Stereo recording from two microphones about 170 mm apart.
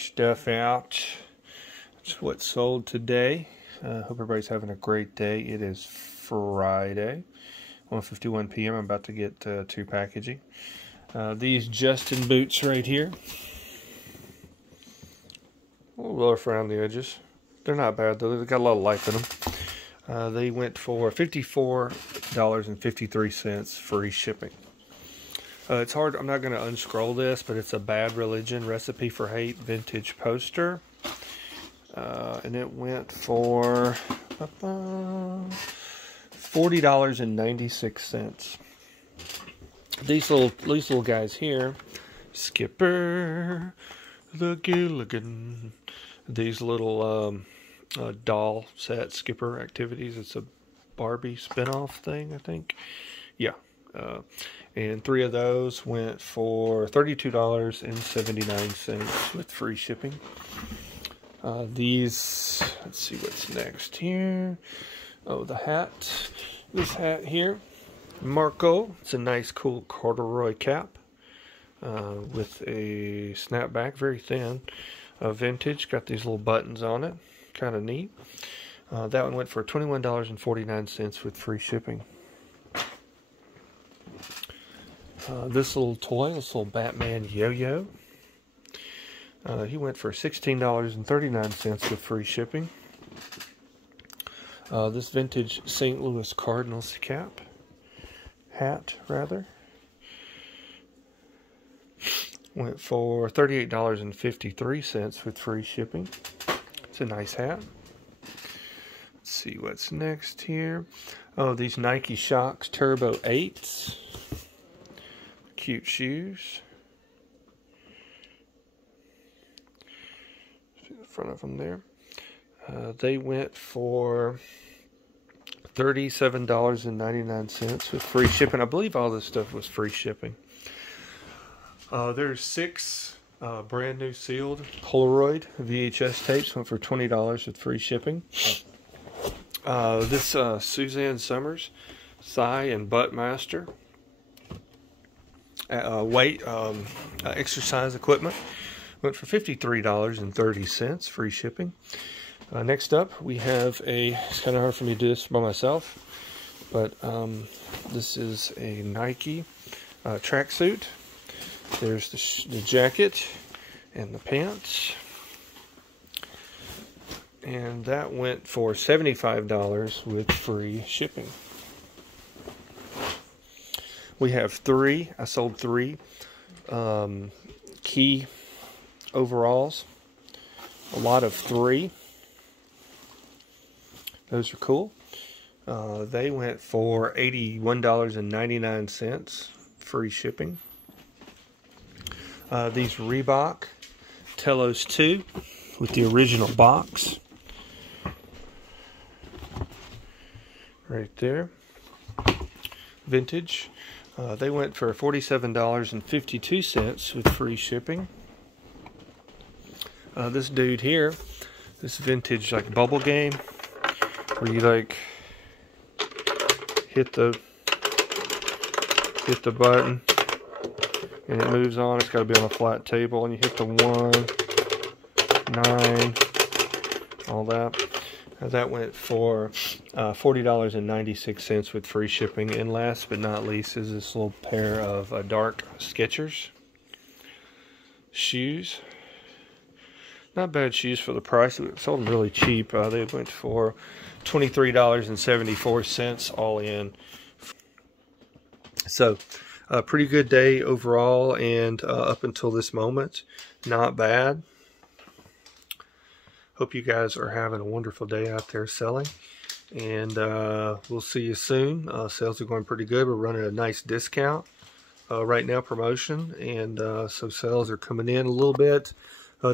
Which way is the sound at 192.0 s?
20° right (ahead or behind).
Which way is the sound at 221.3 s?
5° right (ahead or behind).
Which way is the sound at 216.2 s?
10° right (ahead or behind).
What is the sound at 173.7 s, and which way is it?
Speech, 30° right (ahead or behind).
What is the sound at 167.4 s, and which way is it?
Speech, 5° right (ahead or behind).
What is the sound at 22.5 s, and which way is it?
Speech, 15° right (ahead or behind).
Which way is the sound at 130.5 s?
20° right (ahead or behind).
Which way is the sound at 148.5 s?
10° right (ahead or behind).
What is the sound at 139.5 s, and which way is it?
Speech, 20° right (ahead or behind).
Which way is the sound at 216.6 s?
5° right (ahead or behind).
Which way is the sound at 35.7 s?
10° right (ahead or behind).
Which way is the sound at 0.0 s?
15° right (ahead or behind).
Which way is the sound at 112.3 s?
25° right (ahead or behind).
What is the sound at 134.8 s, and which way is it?
Speech, 30° right (ahead or behind).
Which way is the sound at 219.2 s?
Centre (ahead or behind).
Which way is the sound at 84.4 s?
15° right (ahead or behind).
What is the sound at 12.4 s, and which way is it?
Speech, 45° right (ahead or behind).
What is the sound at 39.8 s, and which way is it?
Speech, 30° right (ahead or behind).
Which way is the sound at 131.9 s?
10° left (ahead or behind).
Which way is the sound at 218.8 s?
10° right (ahead or behind).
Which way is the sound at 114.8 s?
25° right (ahead or behind).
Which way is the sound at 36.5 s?
15° right (ahead or behind).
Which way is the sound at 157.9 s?
30° right (ahead or behind).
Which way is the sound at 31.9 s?
15° right (ahead or behind).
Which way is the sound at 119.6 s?
10° right (ahead or behind).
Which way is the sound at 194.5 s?
30° right (ahead or behind).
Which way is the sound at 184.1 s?
25° right (ahead or behind).